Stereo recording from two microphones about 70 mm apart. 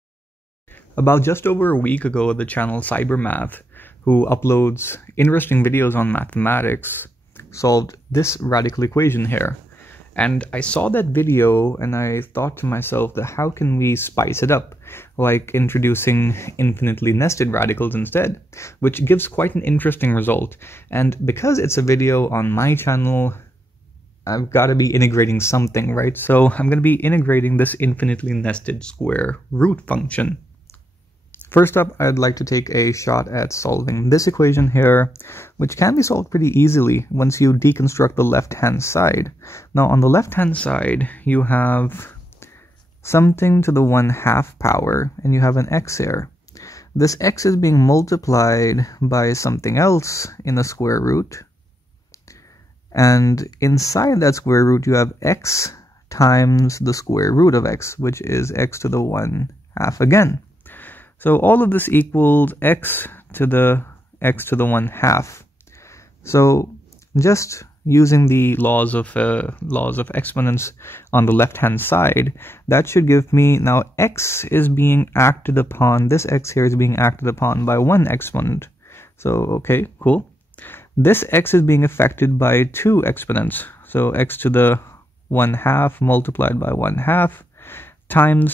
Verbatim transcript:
About just over a week ago, the channel Cybermath, who uploads interesting videos on mathematics, solved this radical equation here. And I saw that video and I thought to myself that how can we spice it up, like introducing infinitely nested radicals instead, which gives quite an interesting result. And because it's a video on my channel, I've got to be integrating something, right? So I'm going to be integrating this infinitely nested square root function. First up, I'd like to take a shot at solving this equation here, which can be solved pretty easily once you deconstruct the left-hand side. Now, on the left-hand side, you have something to the one half power, and you have an x here. This x is being multiplied by something else in the square root, and inside that square root, you have x times the square root of x, which is x to the one half again. So all of this equals x to the x to the one half. So just using the laws of uh, laws of exponents on the left hand side, that should give me, now x is being acted upon, this x here is being acted upon by one exponent. So okay, cool. This x is being affected by two exponents. So x to the one half multiplied by one half times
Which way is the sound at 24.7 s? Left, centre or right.
Left.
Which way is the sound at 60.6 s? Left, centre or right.
Left.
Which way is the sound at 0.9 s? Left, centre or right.
Left.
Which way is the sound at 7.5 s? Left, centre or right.
Left.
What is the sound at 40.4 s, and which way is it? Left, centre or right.
Speech, centre.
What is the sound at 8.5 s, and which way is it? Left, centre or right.
Speech, left.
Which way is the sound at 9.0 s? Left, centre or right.
Left.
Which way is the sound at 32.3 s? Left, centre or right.
Left.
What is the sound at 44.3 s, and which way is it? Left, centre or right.
Speech, left.